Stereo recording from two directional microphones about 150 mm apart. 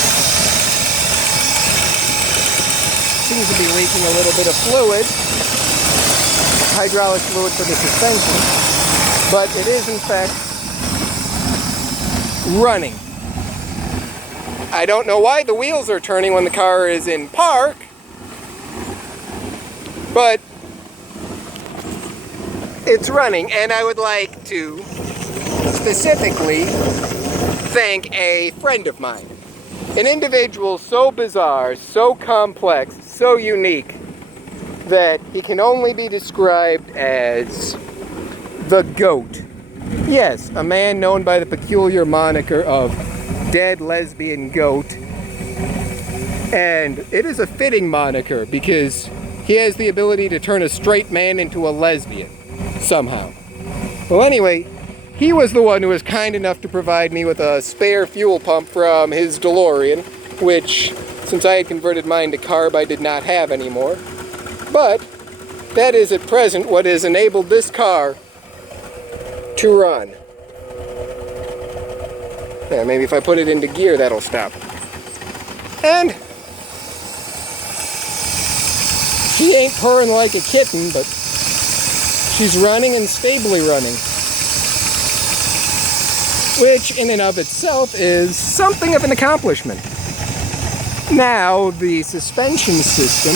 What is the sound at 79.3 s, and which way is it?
Speech, 35° left (ahead or behind).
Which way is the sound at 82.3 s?
40° left (ahead or behind).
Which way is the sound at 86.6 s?
50° left (ahead or behind).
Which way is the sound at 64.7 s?
35° right (ahead or behind).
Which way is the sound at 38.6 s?
25° left (ahead or behind).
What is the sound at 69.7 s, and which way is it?
Speech, 90° right.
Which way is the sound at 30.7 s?
15° left (ahead or behind).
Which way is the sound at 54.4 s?
25° left (ahead or behind).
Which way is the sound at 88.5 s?
10° left (ahead or behind).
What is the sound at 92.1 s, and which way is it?
Speech, 30° left (ahead or behind).